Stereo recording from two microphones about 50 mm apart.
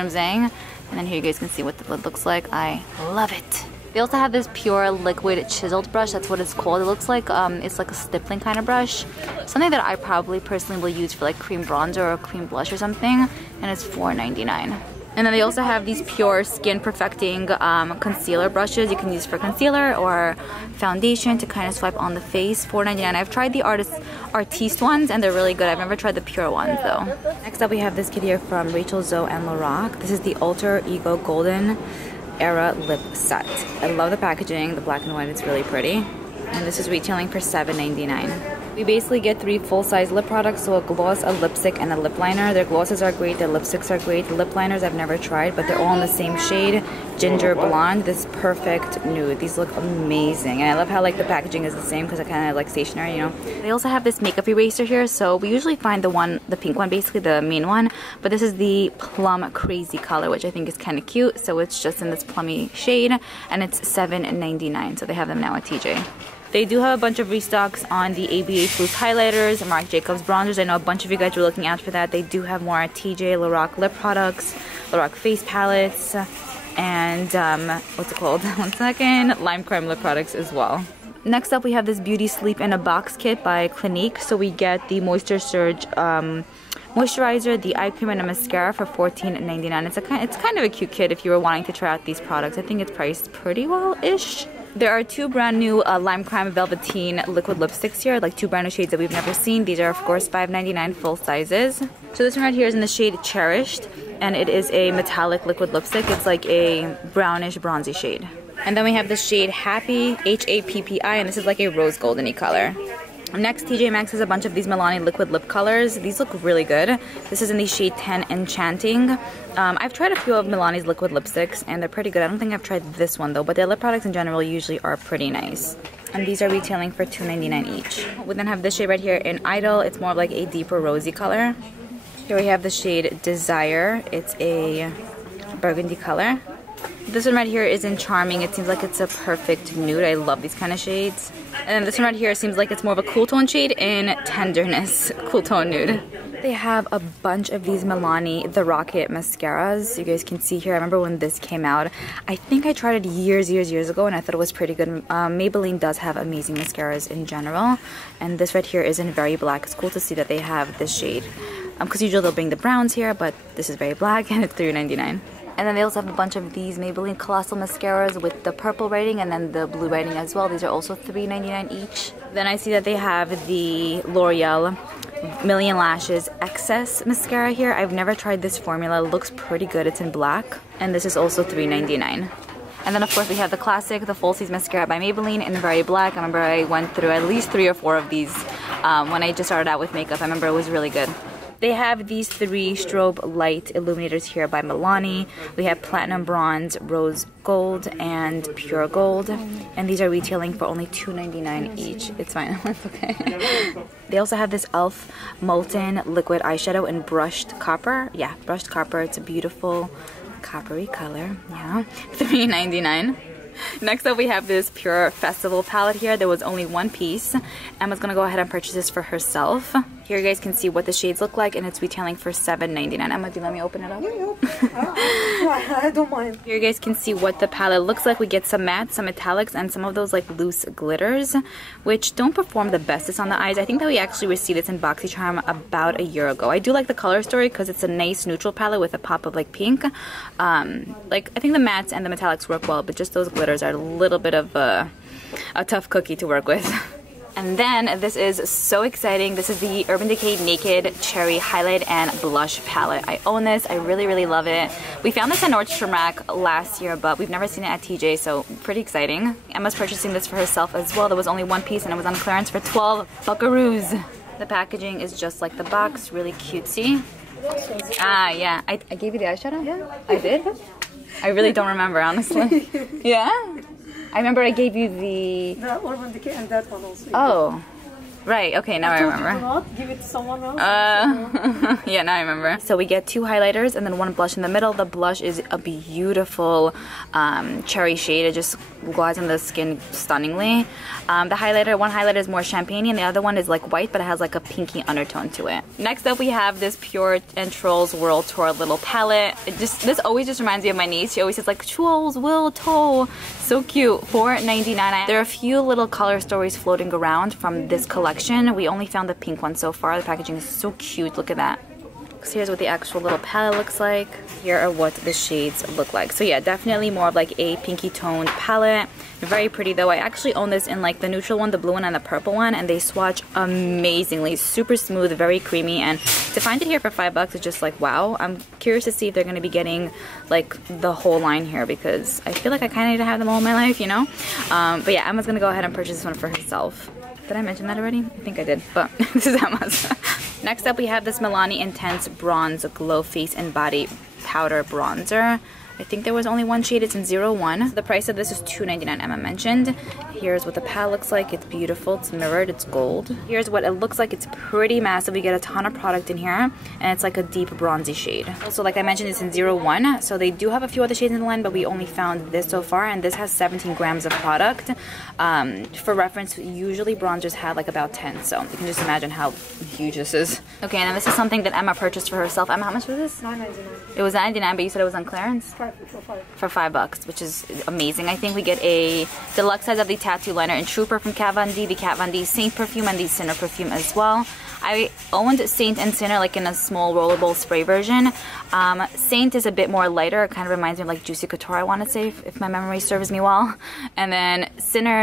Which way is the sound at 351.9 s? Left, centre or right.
Centre.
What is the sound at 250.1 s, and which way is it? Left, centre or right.
Speech, left.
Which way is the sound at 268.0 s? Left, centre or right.
Centre.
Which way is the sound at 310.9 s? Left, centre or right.
Centre.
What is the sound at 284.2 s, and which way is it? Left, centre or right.
Speech, centre.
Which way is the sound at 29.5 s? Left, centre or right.
Centre.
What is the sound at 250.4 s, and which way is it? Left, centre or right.
Speech, centre.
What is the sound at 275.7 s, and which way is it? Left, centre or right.
Speech, left.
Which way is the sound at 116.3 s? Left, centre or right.
Centre.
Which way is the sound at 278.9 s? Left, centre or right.
Centre.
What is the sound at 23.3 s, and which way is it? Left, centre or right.
Speech, centre.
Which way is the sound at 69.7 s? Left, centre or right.
Centre.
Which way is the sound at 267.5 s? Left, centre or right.
Left.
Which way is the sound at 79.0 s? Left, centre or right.
Centre.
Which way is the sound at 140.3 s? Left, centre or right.
Centre.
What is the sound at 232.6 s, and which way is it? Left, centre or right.
A woman's voice, centre.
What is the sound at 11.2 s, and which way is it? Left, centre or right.
A woman's voice, centre.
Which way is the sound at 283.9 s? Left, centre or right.
Centre.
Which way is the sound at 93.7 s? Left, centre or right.
Centre.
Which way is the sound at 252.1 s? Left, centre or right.
Left.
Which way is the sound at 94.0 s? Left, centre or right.
Centre.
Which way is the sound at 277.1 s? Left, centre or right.
Centre.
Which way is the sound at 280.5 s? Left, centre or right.
Centre.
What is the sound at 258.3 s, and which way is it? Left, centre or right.
A woman's voice, centre.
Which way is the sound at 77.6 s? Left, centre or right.
Left.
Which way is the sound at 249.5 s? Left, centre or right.
Left.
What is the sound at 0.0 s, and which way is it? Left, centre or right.
A woman's voice, centre.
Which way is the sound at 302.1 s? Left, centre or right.
Centre.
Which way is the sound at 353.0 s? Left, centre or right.
Centre.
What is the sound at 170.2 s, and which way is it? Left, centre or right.
Speech, centre.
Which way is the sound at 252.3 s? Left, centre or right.
Centre.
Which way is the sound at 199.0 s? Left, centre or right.
Centre.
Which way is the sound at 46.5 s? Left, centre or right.
Centre.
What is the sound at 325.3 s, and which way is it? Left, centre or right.
Speech, centre.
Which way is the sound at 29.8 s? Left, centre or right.
Centre.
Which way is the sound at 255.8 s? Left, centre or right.
Centre.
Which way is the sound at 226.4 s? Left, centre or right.
Centre.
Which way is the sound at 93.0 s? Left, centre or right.
Centre.